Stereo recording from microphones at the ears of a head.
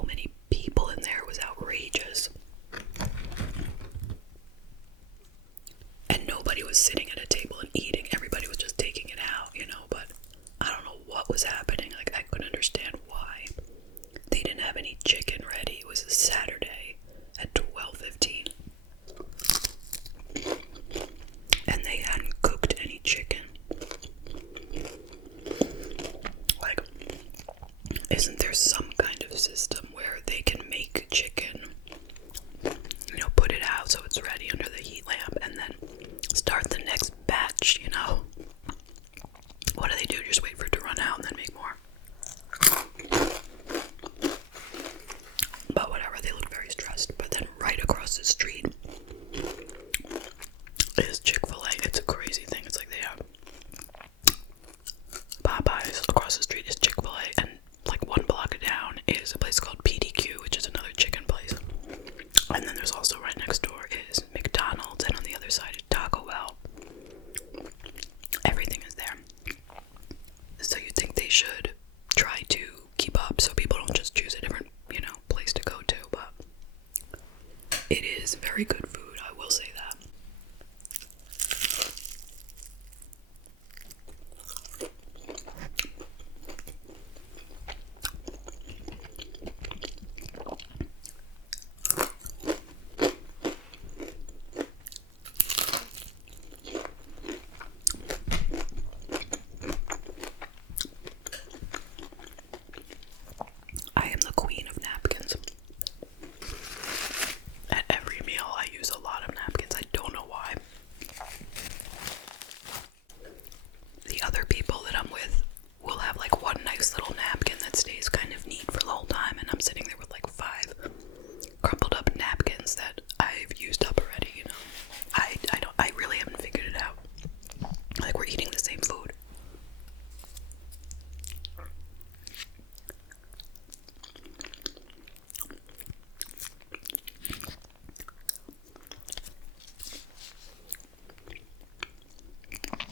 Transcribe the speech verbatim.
many people in there was outrageous. And nobody was sitting at a table and eating. Everybody was just taking it out, you know, but I don't know what was happening. Like, I couldn't understand why. They didn't have any chicken ready. It was a Saturday at twelve fifteen. And they hadn't cooked any chicken. Like, isn't there some kind of system where they can make chicken, you know, put it out so it's ready under the heat lamp and then start the next batch, you know? What do they do? Just wait for it to run out and then make more? But whatever, they look very stressed. But then right across the street is Chick-fil-A. It's a crazy thing. It's like they have Popeyes. Across the street is Chick-fil-A, and like one block down is a place called P D Q, which is another chicken place. And then there's also right next door is McDonald's, and on the other side is Taco Bell. Everything is there. So you think they should try to keep up so people don't just choose a different, you know, place to go to, but it is very good food, I will say that.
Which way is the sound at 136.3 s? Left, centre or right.
Left.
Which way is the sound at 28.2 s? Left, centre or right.
Right.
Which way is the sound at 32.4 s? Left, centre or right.
Left.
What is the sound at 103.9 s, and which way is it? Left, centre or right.
Whispering, right.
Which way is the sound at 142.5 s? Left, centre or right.
Left.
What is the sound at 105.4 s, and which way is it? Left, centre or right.
Chewing, left.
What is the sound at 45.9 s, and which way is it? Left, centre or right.
Whispering, right.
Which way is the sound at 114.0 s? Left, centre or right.
Left.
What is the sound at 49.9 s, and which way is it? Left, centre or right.
Chewing, left.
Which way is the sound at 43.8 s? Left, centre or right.
Left.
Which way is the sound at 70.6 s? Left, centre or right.
Left.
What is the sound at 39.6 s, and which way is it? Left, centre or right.
Whispering, left.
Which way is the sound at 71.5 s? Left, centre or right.
Left.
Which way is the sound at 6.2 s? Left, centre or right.
Right.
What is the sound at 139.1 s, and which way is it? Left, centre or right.
Chewing, left.